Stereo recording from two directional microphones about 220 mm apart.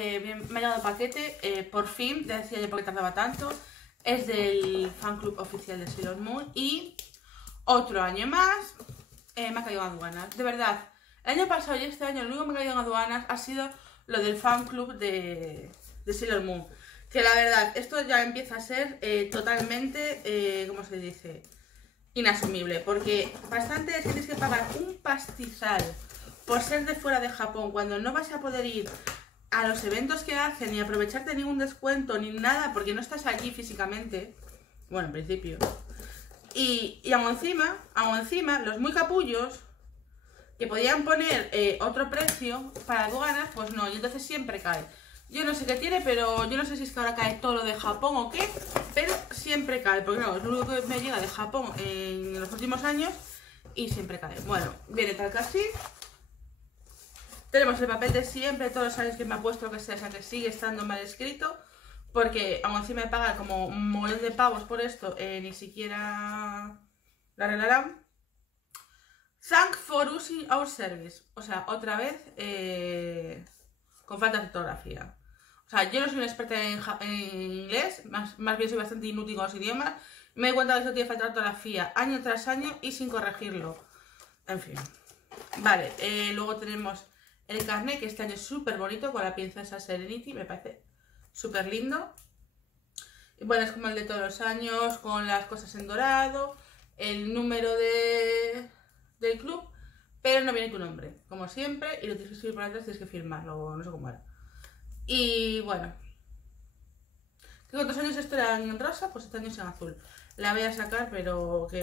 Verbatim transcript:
Eh, bien, me ha llegado el paquete, eh, por fin, ya decía yo por qué tardaba tanto. Es del fan club oficial de Sailor Moon y otro año más eh, me ha caído en aduanas. De verdad, el año pasado y este año lo único que me ha caído en aduanas ha sido lo del fan club de, de Sailor Moon. Que la verdad, esto ya empieza a ser eh, totalmente, eh, ¿cómo se dice? Inasumible. Porque bastante es que tienes que pagar un pastizal por ser de fuera de Japón cuando no vas a poder ir a los eventos que hacen ni aprovecharte ningún descuento ni nada porque no estás allí físicamente. Bueno, en principio. Y, y aún encima, aún encima, los muy capullos que podían poner eh, otro precio para aduanas, pues no, y entonces siempre cae. Yo no sé qué tiene, pero yo no sé si es que ahora cae todo lo de Japón o qué, pero siempre cae, porque no, es lo único que me llega de Japón en los últimos años y siempre cae. Bueno, viene tal que así. Tenemos el papel de siempre, todos los años que me ha puesto lo que sea, o sea que sigue estando mal escrito, porque aún así me pagan como un montón de pavos por esto, eh, ni siquiera la arreglarán. Thank for using our service, o sea, otra vez eh, con falta de ortografía. O sea, yo no soy una experta en, en inglés, más, más bien soy bastante inútil con los idiomas. Me doy cuenta de que esto tiene falta de ortografía año tras año y sin corregirlo. En fin. Vale, eh, luego tenemos el carnet, que este año es súper bonito, con la princesa Serenity, me parece súper lindo. Y bueno, es como el de todos los años, con las cosas en dorado, el número de, del club, pero no viene tu nombre, como siempre, y lo tienes que escribir por atrás, tienes que firmarlo, no sé cómo era. Y bueno, que otros años esto era en rosa, pues este año es en azul. La voy a sacar, pero que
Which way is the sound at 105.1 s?
Centre (ahead or behind).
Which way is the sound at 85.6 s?
5° left (ahead or behind).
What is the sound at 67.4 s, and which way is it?
Speech, 5° left (ahead or behind).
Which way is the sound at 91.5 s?
Centre (ahead or behind).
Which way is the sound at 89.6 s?
Centre (ahead or behind).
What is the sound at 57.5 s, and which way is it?
Speech, 5° left (ahead or behind).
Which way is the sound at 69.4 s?
5° left (ahead or behind).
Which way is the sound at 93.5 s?
Centre (ahead or behind).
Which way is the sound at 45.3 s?
5° left (ahead or behind).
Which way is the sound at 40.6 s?
10° left (ahead or behind).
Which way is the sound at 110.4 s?
5° left (ahead or behind).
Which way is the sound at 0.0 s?
Centre (ahead or behind).